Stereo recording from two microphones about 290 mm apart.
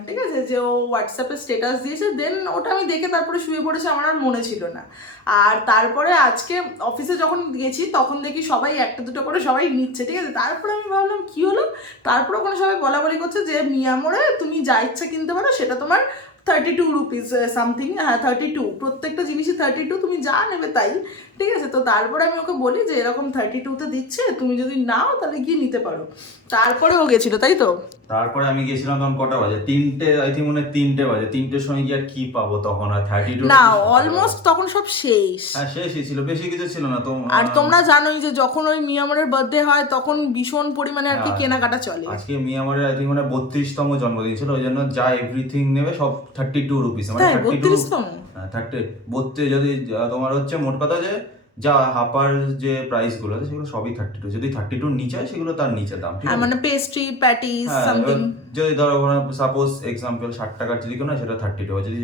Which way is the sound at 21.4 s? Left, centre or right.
Centre.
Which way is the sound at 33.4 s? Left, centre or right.
Centre.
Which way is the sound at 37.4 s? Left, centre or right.
Centre.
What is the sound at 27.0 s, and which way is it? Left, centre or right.
Speech, centre.